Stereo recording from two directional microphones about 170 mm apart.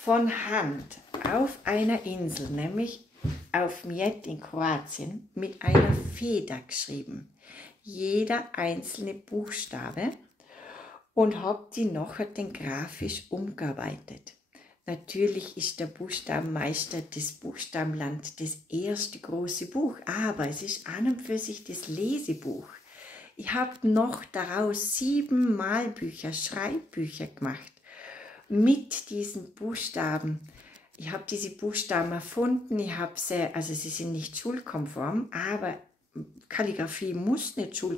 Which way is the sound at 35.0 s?
10° right (ahead or behind).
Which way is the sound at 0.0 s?
10° right (ahead or behind).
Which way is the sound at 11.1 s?
5° right (ahead or behind).